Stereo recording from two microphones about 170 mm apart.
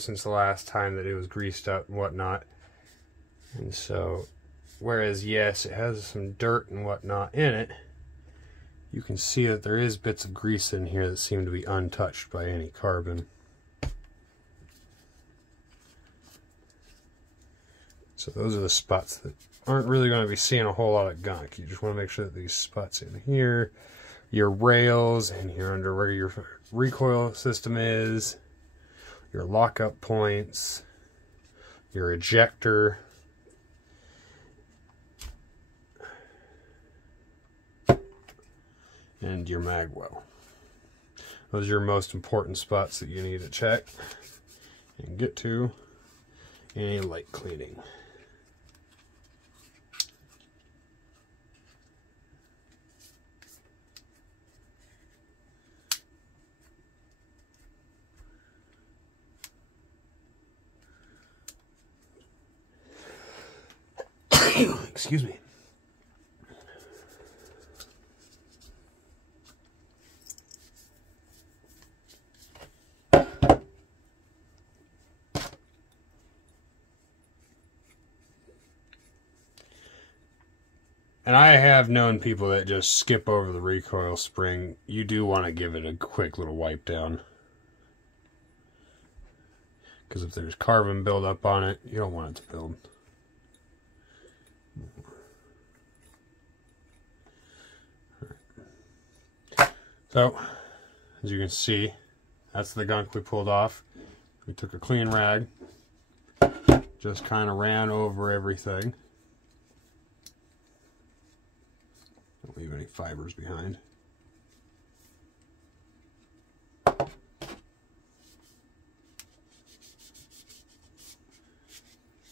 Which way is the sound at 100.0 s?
35° left (ahead or behind).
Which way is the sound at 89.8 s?
30° left (ahead or behind).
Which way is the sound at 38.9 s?
40° left (ahead or behind).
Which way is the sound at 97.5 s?
25° left (ahead or behind).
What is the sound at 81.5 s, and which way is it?
Speech, 40° left (ahead or behind).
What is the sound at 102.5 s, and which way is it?
Speech, 20° left (ahead or behind).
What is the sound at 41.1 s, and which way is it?
Speech, 35° left (ahead or behind).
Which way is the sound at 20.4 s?
15° left (ahead or behind).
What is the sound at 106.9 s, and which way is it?
Speech, 30° left (ahead or behind).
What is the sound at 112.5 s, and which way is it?
Speech, 30° left (ahead or behind).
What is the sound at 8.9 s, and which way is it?
Speech, 30° left (ahead or behind).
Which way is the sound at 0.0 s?
5° left (ahead or behind).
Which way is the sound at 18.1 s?
15° left (ahead or behind).